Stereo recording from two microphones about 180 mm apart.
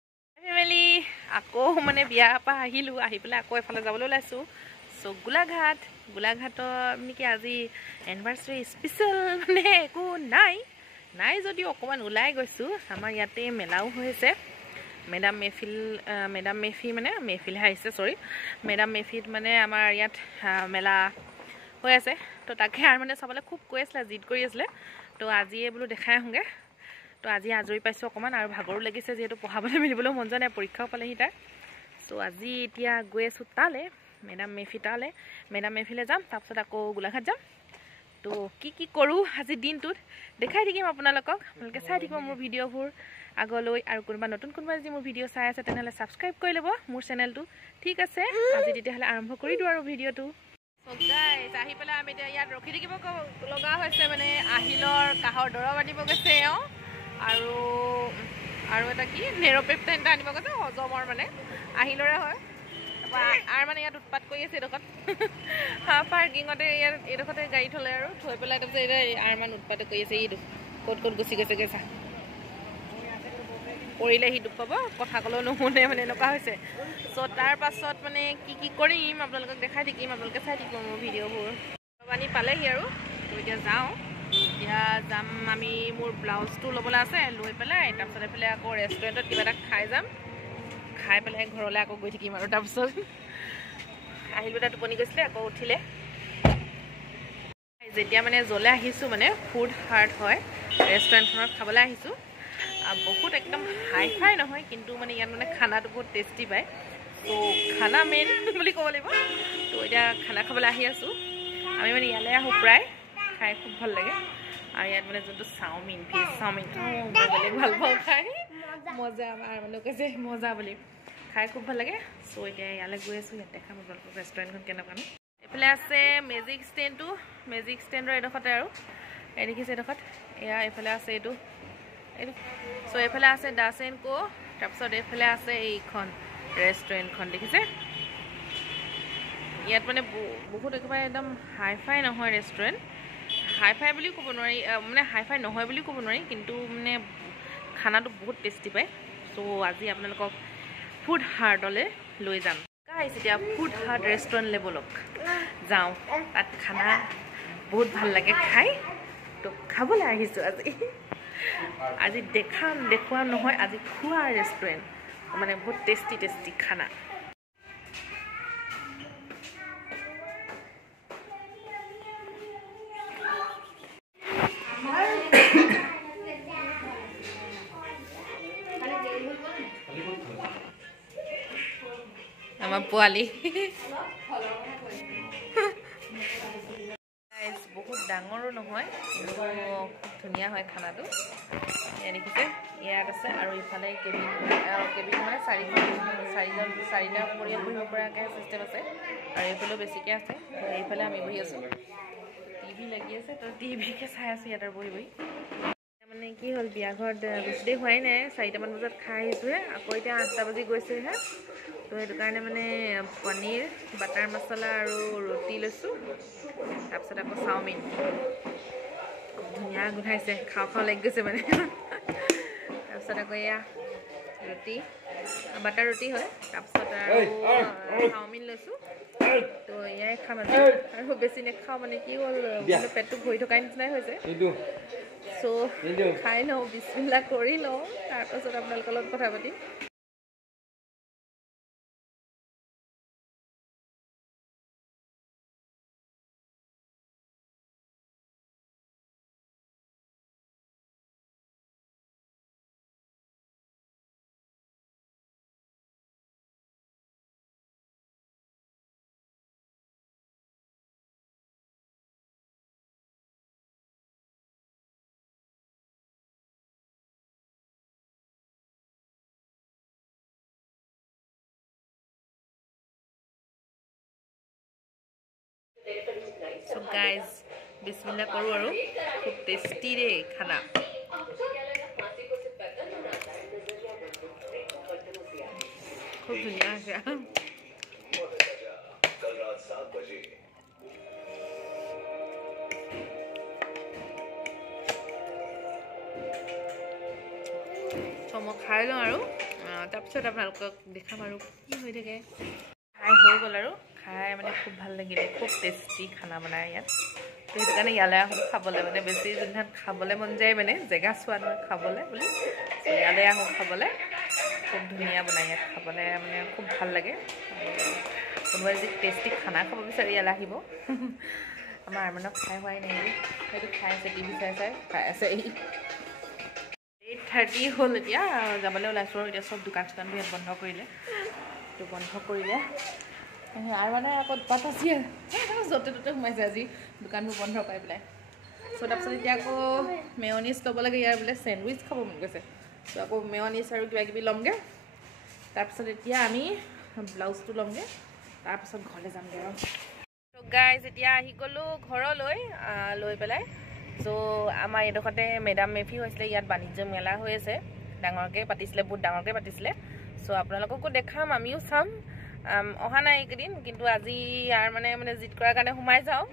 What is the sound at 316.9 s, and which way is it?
Speech, 15° right (ahead or behind).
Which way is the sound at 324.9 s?
20° right (ahead or behind).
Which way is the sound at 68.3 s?
40° right (ahead or behind).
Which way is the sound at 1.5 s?
10° left (ahead or behind).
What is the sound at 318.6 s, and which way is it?
Speech, 15° right (ahead or behind).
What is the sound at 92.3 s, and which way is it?
Speech, 20° right (ahead or behind).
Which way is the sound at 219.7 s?
5° right (ahead or behind).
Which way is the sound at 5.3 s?
5° right (ahead or behind).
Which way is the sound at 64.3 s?
5° right (ahead or behind).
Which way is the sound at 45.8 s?
5° right (ahead or behind).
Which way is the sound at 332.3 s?
15° right (ahead or behind).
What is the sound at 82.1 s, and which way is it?
Speech, 10° right (ahead or behind).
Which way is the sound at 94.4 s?
5° left (ahead or behind).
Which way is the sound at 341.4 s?
15° right (ahead or behind).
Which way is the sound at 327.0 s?
5° right (ahead or behind).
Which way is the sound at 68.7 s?
50° right (ahead or behind).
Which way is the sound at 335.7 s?
45° right (ahead or behind).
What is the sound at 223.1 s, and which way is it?
A woman's voice, 5° left (ahead or behind).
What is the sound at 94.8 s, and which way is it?
Speech, 10° right (ahead or behind).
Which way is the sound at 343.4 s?
15° right (ahead or behind).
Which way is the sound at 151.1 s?
10° right (ahead or behind).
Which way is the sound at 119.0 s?
55° right (ahead or behind).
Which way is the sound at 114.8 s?
15° right (ahead or behind).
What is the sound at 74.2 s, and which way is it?
Speech, 5° right (ahead or behind).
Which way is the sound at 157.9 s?
5° right (ahead or behind).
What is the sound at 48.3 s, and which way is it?
Speech, 30° right (ahead or behind).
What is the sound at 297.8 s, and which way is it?
Speech, centre (ahead or behind).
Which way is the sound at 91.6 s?
10° right (ahead or behind).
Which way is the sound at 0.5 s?
10° right (ahead or behind).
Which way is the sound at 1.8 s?
10° right (ahead or behind).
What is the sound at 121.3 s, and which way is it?
A woman's voice, 5° right (ahead or behind).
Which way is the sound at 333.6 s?
25° right (ahead or behind).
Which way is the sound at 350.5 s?
10° right (ahead or behind).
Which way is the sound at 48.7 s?
5° right (ahead or behind).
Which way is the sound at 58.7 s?
Centre (ahead or behind).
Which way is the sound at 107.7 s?
10° right (ahead or behind).